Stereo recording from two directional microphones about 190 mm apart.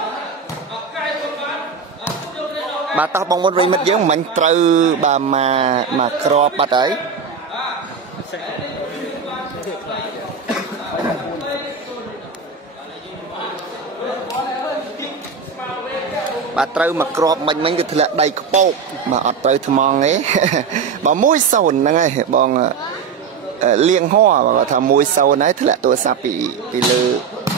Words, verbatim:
bà ta bong bóng với mất giống mình trừ bà mà mà crop bà tới bà trừ mà crop mình mình cái là đầy bột mà ở trừ thầm mong ấy bà mũi sầu nè ngay bọn liên hoa và thà mũi sầu này thì là tôi sắp bị bị lừa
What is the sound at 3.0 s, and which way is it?
A man's voice, 15° right (ahead or behind).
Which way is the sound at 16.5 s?
5° right (ahead or behind).